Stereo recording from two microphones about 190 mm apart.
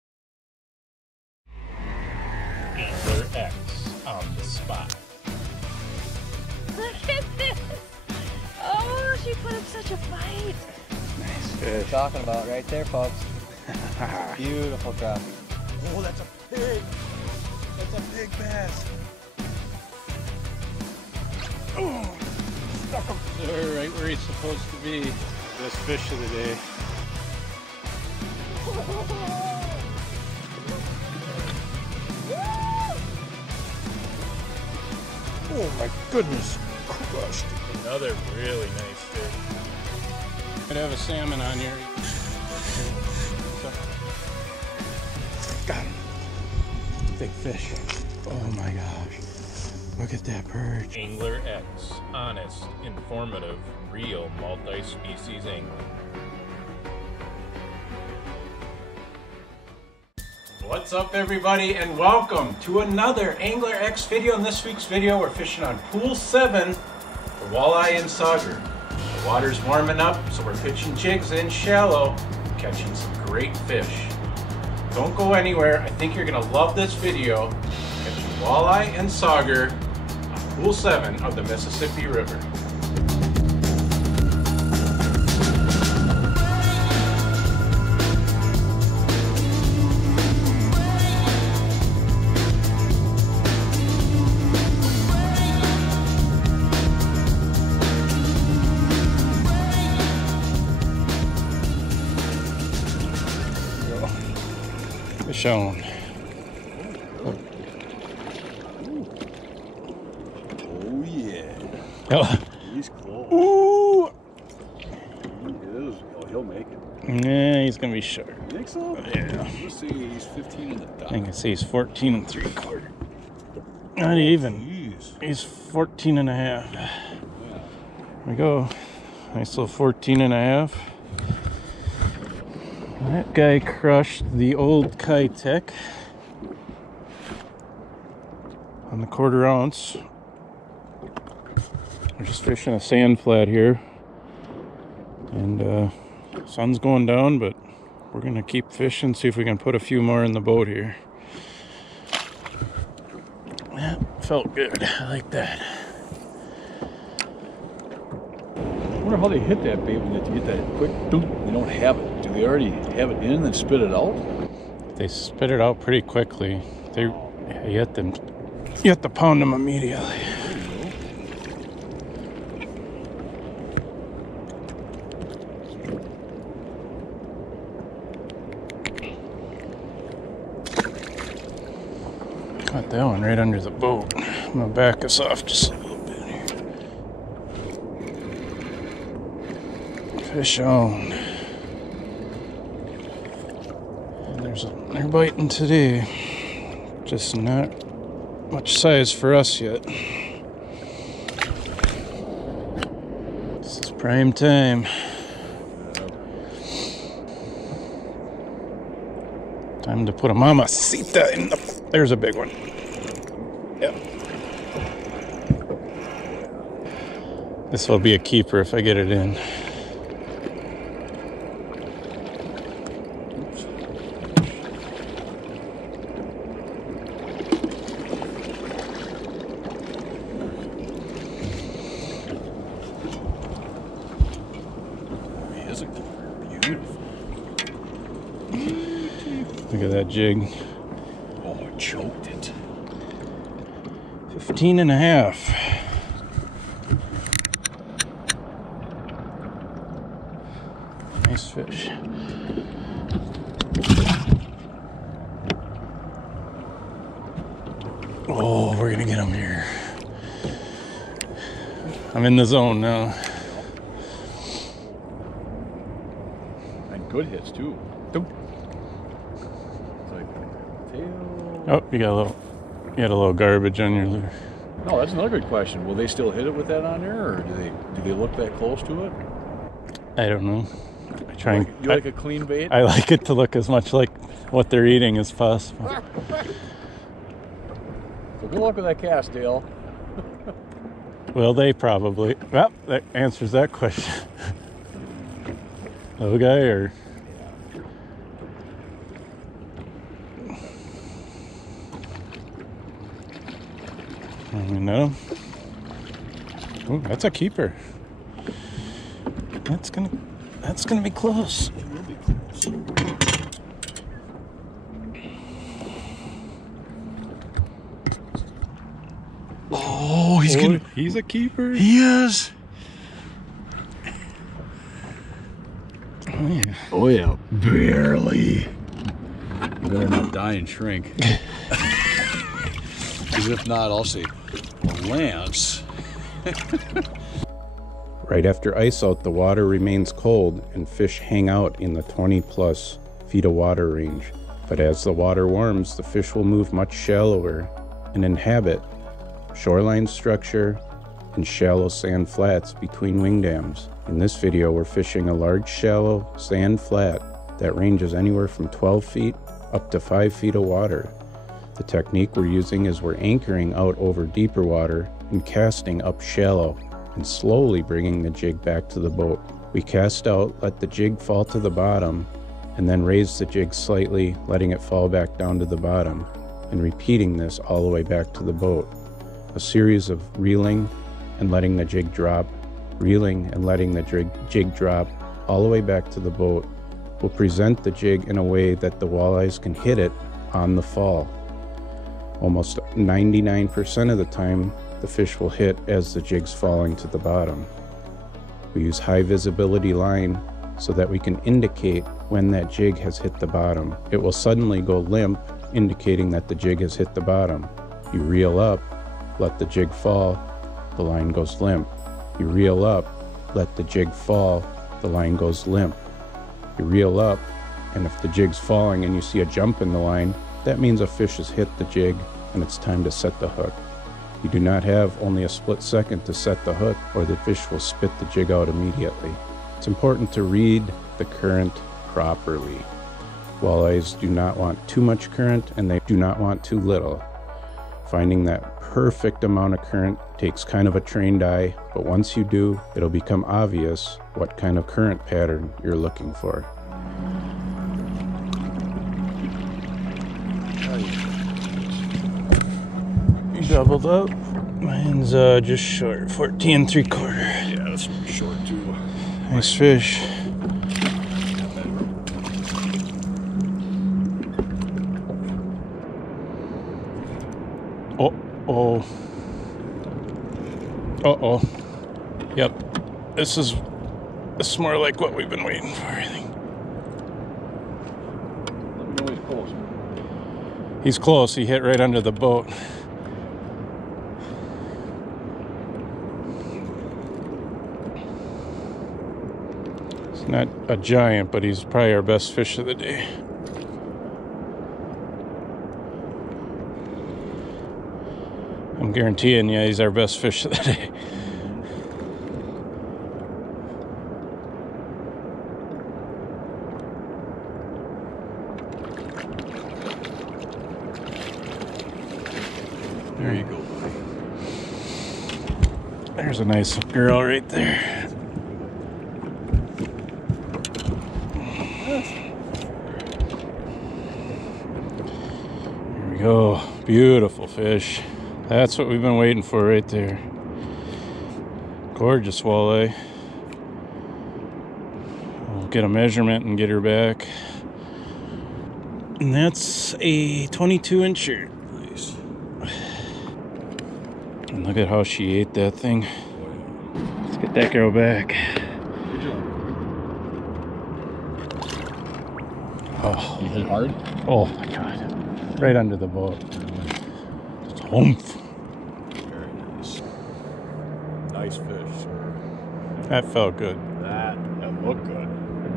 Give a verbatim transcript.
Gambler X on the spot. Look at this! Oh, she put up such a fight. Nice fish. What we're talking about right there, folks. Beautiful crappie. Oh, that's a pig. That's a big bass. Oh, stuck him. There, right where he's supposed to be. Best fish of the day. Oh my goodness, crushed. Another really nice fish. Could have a salmon on here. Got him. Big fish. Oh my gosh. Look at that perch. Angler X. Honest, informative, real multi-species angling. What's up everybody and welcome to another Angler X video. In this week's video we're fishing on Pool seven for walleye and sauger. The water's warming up so we're pitching jigs in shallow, catching some great fish. Don't go anywhere, I think you're going to love this video. Catching walleye and sauger on Pool seven of the Mississippi River. Shown. Oh. Oh yeah. Oh. He's close. Ooh. He is. Oh, he'll make it. Yeah, he's gonna be short. You think so? Yeah. Let's see. He's fifteen in the dock. I can see he's fourteen and three quarter. Not oh, even. Geez. He's fourteen and a half. Yeah. There we go. Nice little fourteen and a half. That guy crushed the old Keitech on the quarter ounce. We're just fishing a sand flat here, and uh, sun's going down, but we're gonna keep fishing, see if we can put a few more in the boat here. That felt good. I like that. I wonder how they hit that bait when they get that quick doop. They don't have it. Do they already have it in and then spit it out? They spit it out pretty quickly. They, yeah, you have to, you have to pound them immediately. Got that one right under the boat. I'm gonna back us off just a little bit here. Fish on. They're biting today, just not much size for us yet. This is prime time. Time to put a mamacita in the... There's a big one. Yep. This will be a keeper if I get it in. Look at that jig. Oh, I choked it. fifteen and a half. Nice fish. Oh, we're gonna get him here. I'm in the zone now. And good hits too. Doop. Oh, you got a little, you got a little garbage on your lure. No, that's another good question. Will they still hit it with that on there, or do they do they look that close to it? I don't know. I try. You like, and, you like I, a clean bait? I like it to look as much like what they're eating as possible. So good luck with that cast, Dale. Will they? Probably. Well, that answers that question. Little guy or? You know, ooh, that's a keeper. That's gonna, that's gonna be close. It will be close. Oh, he's oh, gonna. He's a keeper. He is. Oh yeah. Oh yeah. Barely. You better not die and shrink. Because if not, I'll see. Lance. Right after ice out, the water remains cold and fish hang out in the twenty plus feet of water range. But as the water warms, the fish will move much shallower and inhabit shoreline structure and shallow sand flats between wing dams. In this video, we're fishing a large shallow sand flat that ranges anywhere from twelve feet up to five feet of water. The technique we're using is we're anchoring out over deeper water and casting up shallow and slowly bringing the jig back to the boat. We cast out, let the jig fall to the bottom, and then raise the jig slightly, letting it fall back down to the bottom, and repeating this all the way back to the boat. A series of reeling and letting the jig drop, reeling and letting the jig, jig drop all the way back to the boat will present the jig in a way that the walleyes can hit it on the fall. Almost ninety-nine percent of the time, the fish will hit as the jig's falling to the bottom. We use high visibility line so that we can indicate when that jig has hit the bottom. It will suddenly go limp, indicating that the jig has hit the bottom. You reel up, let the jig fall, the line goes limp. You reel up, let the jig fall, the line goes limp. You reel up, and if the jig's falling and you see a jump in the line, that means a fish has hit the jig and it's time to set the hook. You do not have only a split second to set the hook or the fish will spit the jig out immediately. It's important to read the current properly. Walleyes do not want too much current and they do not want too little. Finding that perfect amount of current takes kind of a trained eye, but once you do, it'll become obvious what kind of current pattern you're looking for. Doubled up. Mine's uh, just short, fourteen and three quarter. Yeah, that's short too. Nice fish. Oh, oh. Uh-oh. Yep. This is, this is more like what we've been waiting for, I think. Let me know he's close. He's close. He hit right under the boat. Not a giant, but he's probably our best fish of the day. I'm guaranteeing you he's our best fish of the day. There you go, buddy. There's a nice girl right there. Oh, beautiful fish. That's what we've been waiting for right there. Gorgeous walleye. We'll get a measurement and get her back. And that's a twenty-two incher. Nice. And look at how she ate that thing. Let's get that girl back. Good job. Oh. You hit hard? Oh my God. Right under the boat. Just humph. Very nice. Nice fish, sir. That felt good. That, that looked good.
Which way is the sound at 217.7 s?
Centre (ahead or behind).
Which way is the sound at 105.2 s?
Centre (ahead or behind).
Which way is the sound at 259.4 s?
Centre (ahead or behind).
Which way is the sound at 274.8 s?
25° right (ahead or behind).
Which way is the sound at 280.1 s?
Centre (ahead or behind).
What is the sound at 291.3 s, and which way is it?
Speech, centre (ahead or behind).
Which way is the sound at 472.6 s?
Centre (ahead or behind).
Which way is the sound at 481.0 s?
Centre (ahead or behind).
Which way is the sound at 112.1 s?
Centre (ahead or behind).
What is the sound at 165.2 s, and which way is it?
Speech, centre (ahead or behind).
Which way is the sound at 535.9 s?
Centre (ahead or behind).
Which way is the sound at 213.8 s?
Centre (ahead or behind).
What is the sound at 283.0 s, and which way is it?
Speech, centre (ahead or behind).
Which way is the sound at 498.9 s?
Centre (ahead or behind).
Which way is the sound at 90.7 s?
Centre (ahead or behind).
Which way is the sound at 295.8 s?
5° right (ahead or behind).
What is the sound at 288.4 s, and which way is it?
Speech, 25° right (ahead or behind).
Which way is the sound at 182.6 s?
Centre (ahead or behind).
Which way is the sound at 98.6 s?
Centre (ahead or behind).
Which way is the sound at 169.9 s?
Centre (ahead or behind).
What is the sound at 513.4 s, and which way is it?
Boat, centre (ahead or behind).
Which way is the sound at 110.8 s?
5° right (ahead or behind).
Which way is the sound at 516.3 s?
Centre (ahead or behind).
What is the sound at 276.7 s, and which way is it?
Speech, 10° left (ahead or behind).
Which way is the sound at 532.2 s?
Centre (ahead or behind).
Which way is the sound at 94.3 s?
Centre (ahead or behind).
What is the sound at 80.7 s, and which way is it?
Speech, centre (ahead or behind).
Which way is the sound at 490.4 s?
Centre (ahead or behind).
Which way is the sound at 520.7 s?
Centre (ahead or behind).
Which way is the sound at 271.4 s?
Centre (ahead or behind).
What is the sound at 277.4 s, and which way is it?
Speech, 25° right (ahead or behind).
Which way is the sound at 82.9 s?
Centre (ahead or behind).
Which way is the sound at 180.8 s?
Centre (ahead or behind).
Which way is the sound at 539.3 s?
Centre (ahead or behind).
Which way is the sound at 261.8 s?
Centre (ahead or behind).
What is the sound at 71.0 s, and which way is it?
Speech, centre (ahead or behind).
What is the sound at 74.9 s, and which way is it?
Speech, centre (ahead or behind).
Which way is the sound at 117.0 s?
Centre (ahead or behind).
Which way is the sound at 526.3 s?
Centre (ahead or behind).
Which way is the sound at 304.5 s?
Centre (ahead or behind).